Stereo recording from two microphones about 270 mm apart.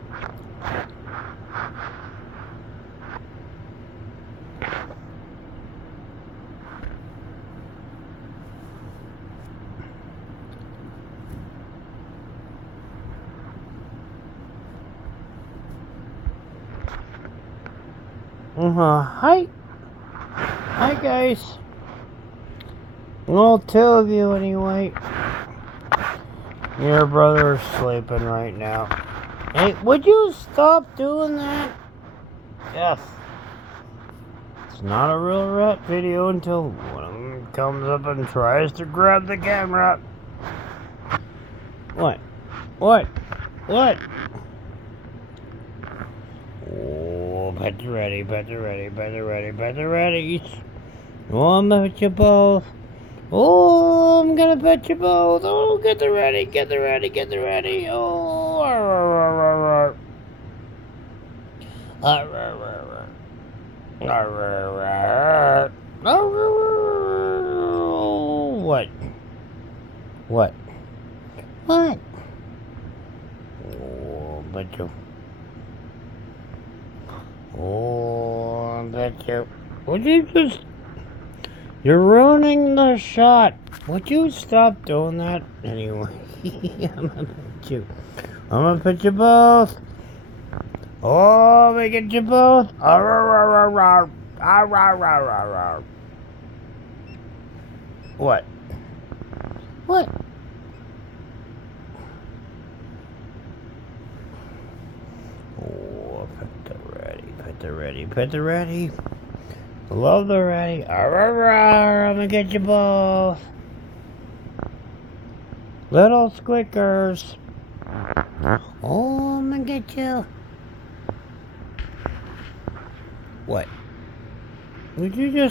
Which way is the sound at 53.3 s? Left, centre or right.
Left.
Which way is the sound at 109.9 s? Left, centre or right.
Left.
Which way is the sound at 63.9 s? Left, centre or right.
Left.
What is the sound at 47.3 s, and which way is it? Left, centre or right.
Speech, left.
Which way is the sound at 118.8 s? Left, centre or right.
Left.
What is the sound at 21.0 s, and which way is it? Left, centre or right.
Speech, centre.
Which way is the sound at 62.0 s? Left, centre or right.
Left.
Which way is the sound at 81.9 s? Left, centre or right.
Left.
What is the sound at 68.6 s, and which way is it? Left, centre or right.
Speech, left.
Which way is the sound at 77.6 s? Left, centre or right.
Left.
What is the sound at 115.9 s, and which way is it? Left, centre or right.
Speech, left.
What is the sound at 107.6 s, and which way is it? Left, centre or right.
Speech, left.